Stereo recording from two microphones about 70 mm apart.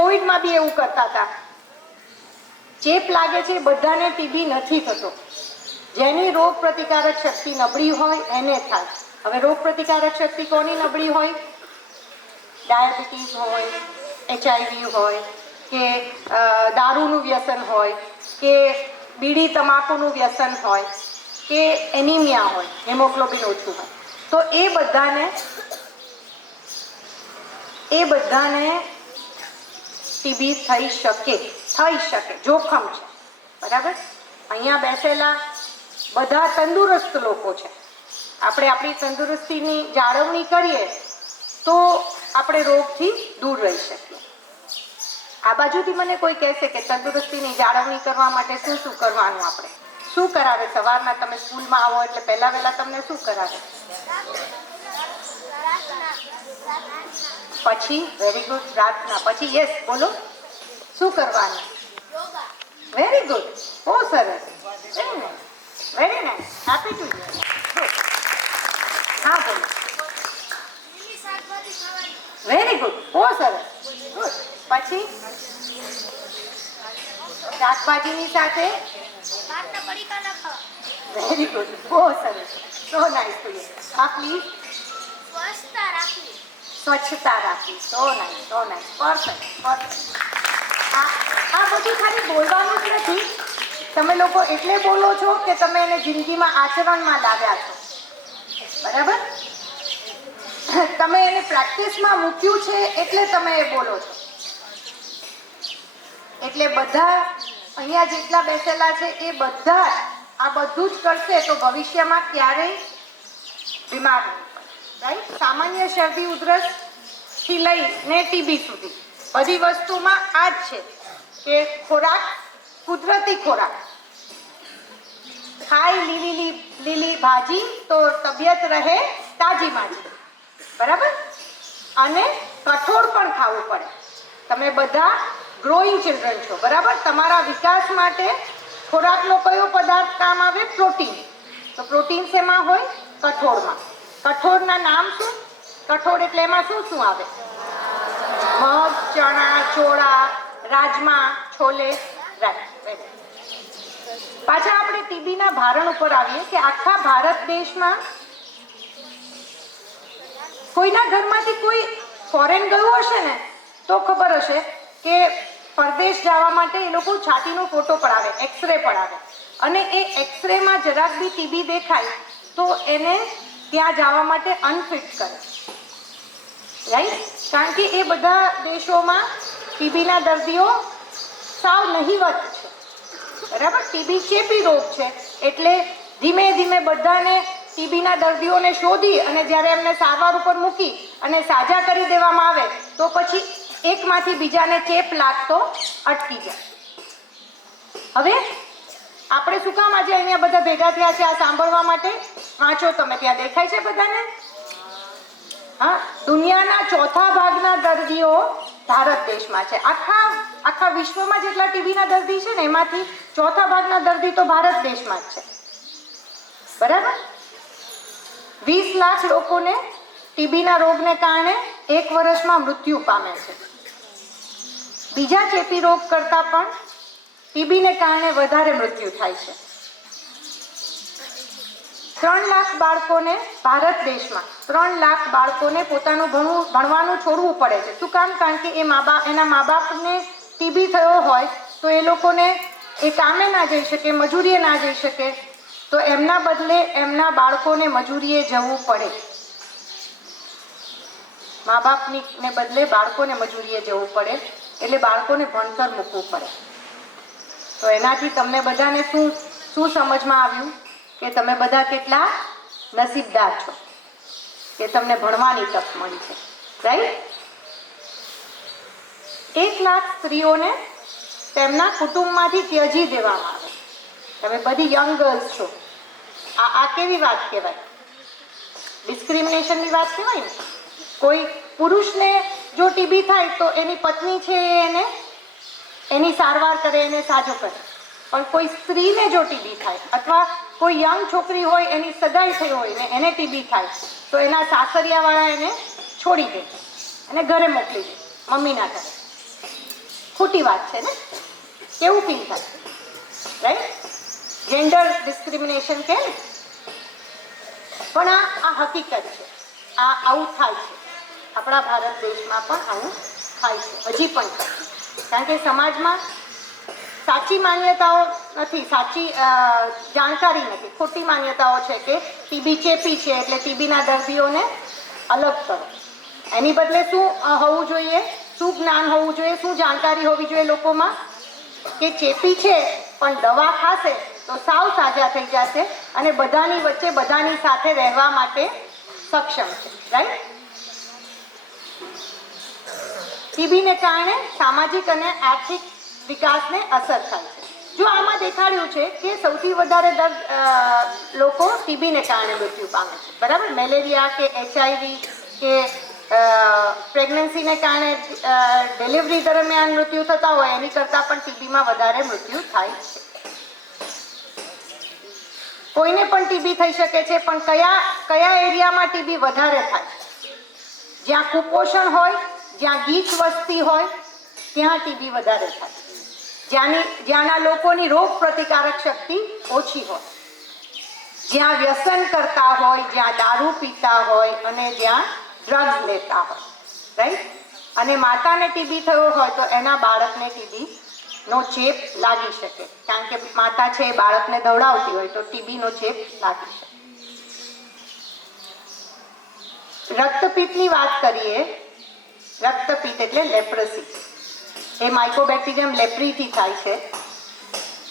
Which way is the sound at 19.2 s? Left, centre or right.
Right.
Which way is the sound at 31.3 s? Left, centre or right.
Left.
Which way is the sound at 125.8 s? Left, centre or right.
Right.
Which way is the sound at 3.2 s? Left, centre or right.
Right.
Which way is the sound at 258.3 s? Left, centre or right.
Left.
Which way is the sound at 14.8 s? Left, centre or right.
Right.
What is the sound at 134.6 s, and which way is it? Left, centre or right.
A woman's voice, right.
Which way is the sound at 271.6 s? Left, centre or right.
Left.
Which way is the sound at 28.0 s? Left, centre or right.
Left.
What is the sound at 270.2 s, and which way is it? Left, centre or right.
Speech, right.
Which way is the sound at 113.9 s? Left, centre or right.
Right.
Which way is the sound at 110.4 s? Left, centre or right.
Right.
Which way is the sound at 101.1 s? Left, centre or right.
Right.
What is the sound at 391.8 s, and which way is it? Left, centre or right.
A woman's voice, right.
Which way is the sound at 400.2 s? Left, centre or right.
Left.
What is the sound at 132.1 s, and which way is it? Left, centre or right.
A woman's voice, right.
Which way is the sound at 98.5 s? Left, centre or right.
Centre.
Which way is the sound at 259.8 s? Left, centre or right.
Right.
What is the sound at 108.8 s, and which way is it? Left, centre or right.
Speech, right.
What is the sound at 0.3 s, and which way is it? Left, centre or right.
A woman's voice, right.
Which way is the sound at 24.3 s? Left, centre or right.
Right.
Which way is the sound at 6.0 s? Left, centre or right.
Right.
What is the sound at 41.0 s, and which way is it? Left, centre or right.
Owl, left.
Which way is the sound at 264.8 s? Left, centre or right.
Left.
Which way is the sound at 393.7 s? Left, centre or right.
Left.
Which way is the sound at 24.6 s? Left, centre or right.
Left.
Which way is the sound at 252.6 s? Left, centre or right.
Right.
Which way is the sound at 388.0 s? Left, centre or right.
Right.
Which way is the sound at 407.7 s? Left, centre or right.
Right.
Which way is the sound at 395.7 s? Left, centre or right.
Right.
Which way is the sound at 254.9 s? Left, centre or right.
Right.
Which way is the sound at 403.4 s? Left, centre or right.
Left.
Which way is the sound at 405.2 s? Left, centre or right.
Right.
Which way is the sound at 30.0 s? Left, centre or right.
Left.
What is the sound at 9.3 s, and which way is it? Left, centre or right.
A woman's voice, right.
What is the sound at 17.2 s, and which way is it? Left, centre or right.
A woman's voice, left.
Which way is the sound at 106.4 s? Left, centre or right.
Right.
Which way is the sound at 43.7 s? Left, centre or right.
Right.